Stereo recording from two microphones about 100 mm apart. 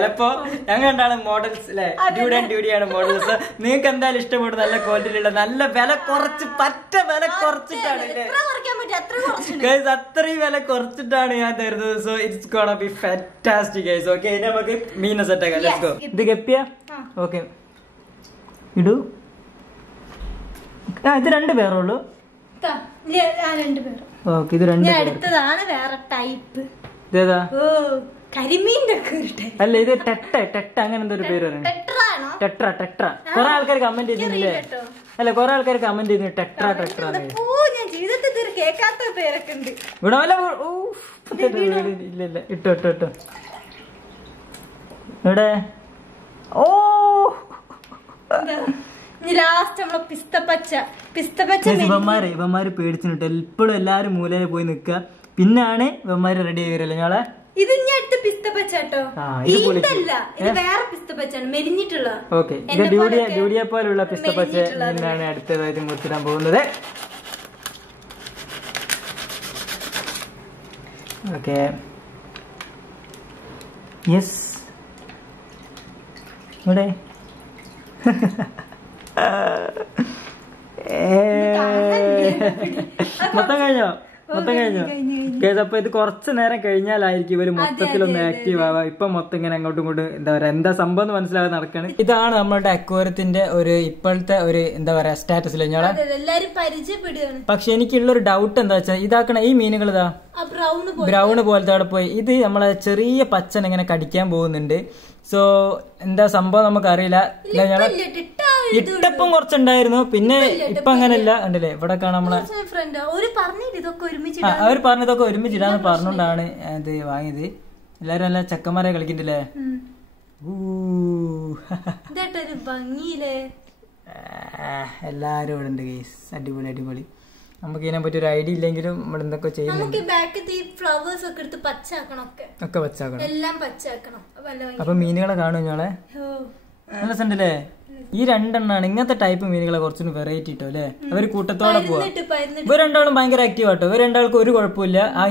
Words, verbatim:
ചിലപ്പോ ഞങ്ങൾ രണ്ടാളും മോഡൽസ് അല്ലെ, ഡ്യൂഡ് ആൻഡ് ഡ്യൂഡിയാണ് മോഡൽസ്. നിങ്ങൾക്ക് എന്തായാലും ഇഷ്ടപ്പെടും. നല്ല ക്വാളിറ്റിയിലുള്ള നല്ല വില കുറച്ച് പറ്റ വില കുറച്ചിട്ടാണ് അത്രയും വില കുറച്ചിട്ടാണ് ഞാൻ തരുന്നത്. So it's gonna B fantastic guys. Okay, ഇനി നമുക്ക് മീനെ സെറ്റ് ആക്കാം. Let's go. ഇത് ഗപ്പിയാ? ഓക്കെ, ഇടൂ. ആ ഇത് രണ്ട് പേരുള്ളൂ. ഓക്കെ, ഇത് രണ്ട് അടുത്തതാണ് വേറെ ടൈപ്പ്. ഇതേതാ? കരിമീന്റെ അല്ല, ഇത് ടെട്ട ടെട്ട അങ്ങനെ എന്തൊരു പേര് പറയുന്നത്. Tetra tetra. കൊറേ ആൾക്കാർ കമന്റ് ചെയ്തില്ലേ? അല്ല, കൊറേ ആൾക്കാർ കമന്റ് ചെയ്തു ടെട്ര ടെട്ര. ഇല്ല ഇല്ല, ഇട്ടോ ഇട്ടോ ഇട്ടോ. ഇവിടെ ഓ ലാസ്റ്റ് നമ്മളെ പിസ്തപ്പച്ച പിസ്തപ്പച്ച ഇവന്മാര് ഇവന്മാര് പേടിച്ചിട്ട് എപ്പോഴും എല്ലാരും മൂലയിൽ പോയി നിക്ക. പിന്നാണ് ഇവന്മാര് റെഡി ആയി വരല്ലേ ഞങ്ങളെ. ഇത് ഞാൻ അടുത്ത പിസ്തപ്പച്ചാട്ടോ, ഇതല്ല, ഇത് വേറെ പിസ്തപ്പച്ചാണ് മെലിഞ്ഞിട്ടുള്ള. ഓക്കെ, ഇത് ഡ്യൂഡിയ ഡ്യൂഡിയെ പോലുള്ള പിസ്തപ്പച്ച എന്നാണ് അടുത്തതായിട്ട് മുറിച്ചിടാൻ പോകുന്നത്. Okay, yes. ഇവിടെ മൊത്തം കഴിഞ്ഞോ? മൊത്തം കഴിഞ്ഞോ? അപ്പൊ ഇത് കുറച്ചു നേരം കഴിഞ്ഞാലായിരിക്കും ഇവര് മൊത്തത്തിലൊന്ന് ആക്റ്റീവ് ആവാ. ഇപ്പൊ മൊത്തം ഇങ്ങനെ അങ്ങോട്ടും ഇങ്ങോട്ടും എന്താ പറയാ എന്താ സംഭവം എന്ന് മനസ്സിലാകാൻ നടക്കാണ്. ഇതാണ് നമ്മുടെ അക്വേറിയത്തിന്റെ ഒരു ഇപ്പോഴത്തെ ഒരു എന്താ പറയാ സ്റ്റാറ്റസിൽ ഞങ്ങളെ പക്ഷെ എനിക്കുള്ളൊരു ഡൗട്ട് എന്താ വെച്ചാൽ ഇതാക്കണ ഈ മീനുകൾ ഇതാ ബ്രൗണ് പോലത്തെ അവിടെ പോയി ഇത് നമ്മളെ ചെറിയ പച്ചൻ ഇങ്ങനെ കടിക്കാൻ പോകുന്നുണ്ട്. സോ എന്താ സംഭവം നമുക്കറിയില്ല. ഇട്ടപ്പം കുറച്ചുണ്ടായിരുന്നു, പിന്നെ ഇപ്പൊ അങ്ങനെയല്ല. കണ്ടില്ലേ ഇവിടെ കാണാൻ നമ്മളെ അവര് പറഞ്ഞതൊക്കെ ഒരുമിച്ചിടാന്ന് പറഞ്ഞോണ്ടാണ് അത് വാങ്ങിയത്. എല്ലാരും നല്ല ചക്കന്മാരെ കളിക്കണ്ടല്ലേ. എല്ലാരും ഇവിടെ ഉണ്ട് ഗൈസ്. അടിപൊളി അടിപൊളി. നമുക്ക് ഇതിനെ പറ്റി ഒരു ഐഡിയ ഇല്ലെങ്കിലും നമ്മൾ എന്തൊക്കെ ചെയ്യുന്നുണ്ട്. ഒക്കെ പച്ചാക്കണം. അപ്പൊ മീനുകളെ കാണും ഞങ്ങളെ നല്ല രസമുണ്ടല്ലേ. ഈ രണ്ടെണ്ണാണ് ഇങ്ങനത്തെ ടൈപ്പ് മീനുകളെ കുറച്ചുകൂടി വെറൈറ്റി ഇട്ടോ അല്ലെ. അവര് കൂട്ടത്തോടെ പോവാ. ഇവർ രണ്ടാളും ഭയങ്കര ആക്റ്റീവ് ആട്ടോ. ഇവർ രണ്ടാൾക്കും ഒരു കുഴപ്പമില്ല.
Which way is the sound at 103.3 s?
45° left (ahead or behind).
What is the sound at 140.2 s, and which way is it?
Speech, 60° left (ahead or behind).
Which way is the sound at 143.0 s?
65° left (ahead or behind).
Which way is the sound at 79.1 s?
15° left (ahead or behind).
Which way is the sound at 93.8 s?
45° left (ahead or behind).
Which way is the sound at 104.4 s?
60° left (ahead or behind).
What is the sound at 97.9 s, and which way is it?
A woman's voice, 55° left (ahead or behind).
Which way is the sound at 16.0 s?
20° left (ahead or behind).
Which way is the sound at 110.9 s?
35° left (ahead or behind).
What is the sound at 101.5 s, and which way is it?
A woman's voice, 45° left (ahead or behind).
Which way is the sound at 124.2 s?
20° left (ahead or behind).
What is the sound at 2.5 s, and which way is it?
A man's voice, 15° right (ahead or behind).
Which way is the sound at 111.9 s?
55° left (ahead or behind).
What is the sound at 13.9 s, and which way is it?
A woman's voice, 20° left (ahead or behind).